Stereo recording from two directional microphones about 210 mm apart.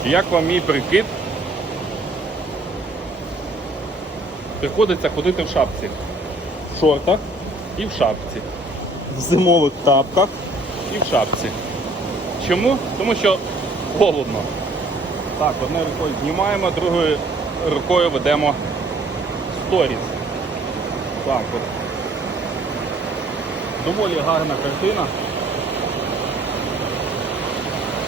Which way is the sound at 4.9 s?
Centre (ahead or behind).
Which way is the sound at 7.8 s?
Centre (ahead or behind).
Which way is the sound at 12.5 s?
5° right (ahead or behind).